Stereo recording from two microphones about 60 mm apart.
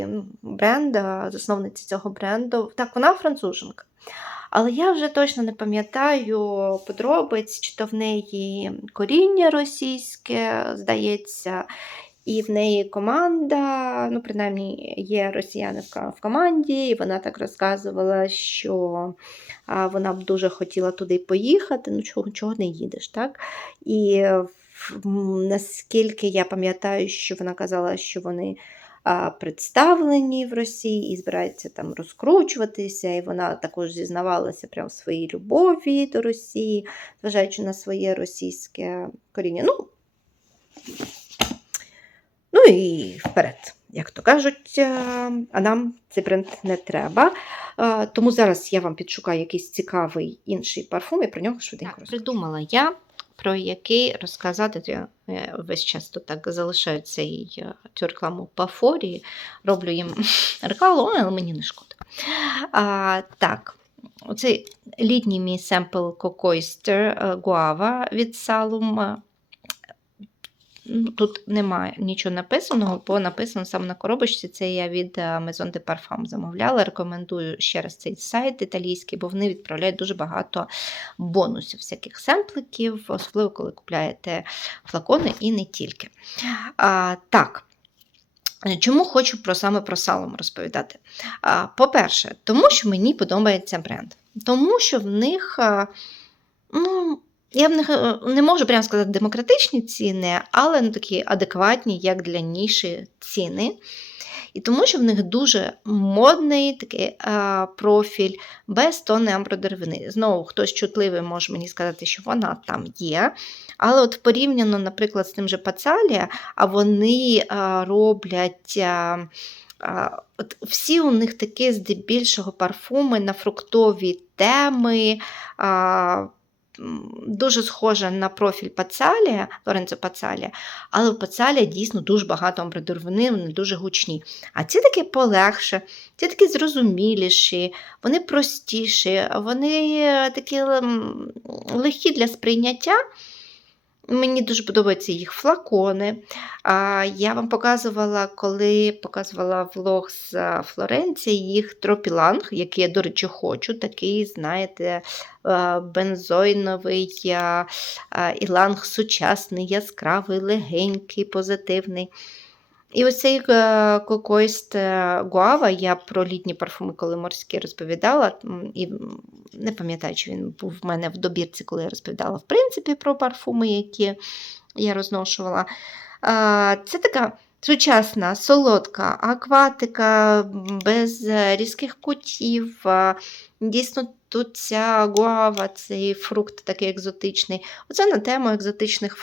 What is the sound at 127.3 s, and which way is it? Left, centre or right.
Speech, right.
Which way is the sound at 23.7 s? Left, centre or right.
Right.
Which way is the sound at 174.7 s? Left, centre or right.
Right.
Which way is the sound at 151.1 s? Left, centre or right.
Right.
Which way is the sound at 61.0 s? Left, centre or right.
Right.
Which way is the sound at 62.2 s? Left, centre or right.
Right.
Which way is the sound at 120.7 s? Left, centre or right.
Right.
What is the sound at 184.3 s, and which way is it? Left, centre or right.
Speech, right.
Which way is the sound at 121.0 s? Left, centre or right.
Right.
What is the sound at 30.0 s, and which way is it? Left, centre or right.
Speech, right.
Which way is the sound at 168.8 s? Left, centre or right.
Right.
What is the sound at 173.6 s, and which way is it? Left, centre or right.
Speech, right.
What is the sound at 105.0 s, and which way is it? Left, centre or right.
Speech, right.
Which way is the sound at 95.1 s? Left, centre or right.
Right.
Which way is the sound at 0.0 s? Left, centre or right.
Right.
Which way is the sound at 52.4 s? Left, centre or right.
Right.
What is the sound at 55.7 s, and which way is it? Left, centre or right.
Speech, right.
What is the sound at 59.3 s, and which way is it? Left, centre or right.
Speech, right.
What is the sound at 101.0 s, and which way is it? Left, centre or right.
Speech, centre.